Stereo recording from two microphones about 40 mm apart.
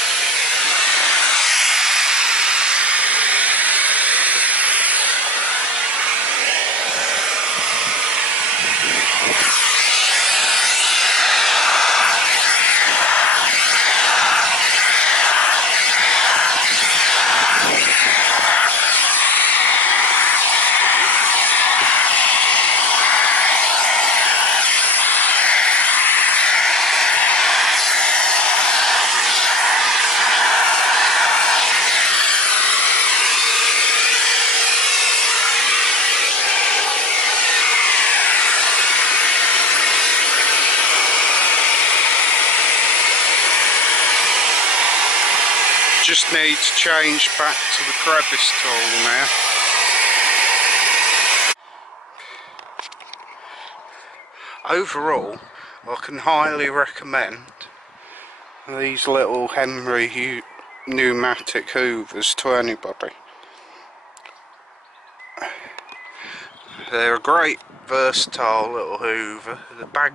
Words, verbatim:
Just need to change back to the crevice tool now. Overall, I can highly recommend these little Henry pneumatic hoovers to anybody. They're a great versatile little hoover. The bag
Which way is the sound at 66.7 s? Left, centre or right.
Centre.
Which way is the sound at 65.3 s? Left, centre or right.
Right.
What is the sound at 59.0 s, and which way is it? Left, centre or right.
Speech, right.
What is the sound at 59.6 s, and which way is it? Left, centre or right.
Speech, centre.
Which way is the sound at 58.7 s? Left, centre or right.
Right.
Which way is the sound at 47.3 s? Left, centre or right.
Centre.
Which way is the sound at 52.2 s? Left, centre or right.
Centre.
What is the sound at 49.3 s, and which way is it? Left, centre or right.
Hair dryer, right.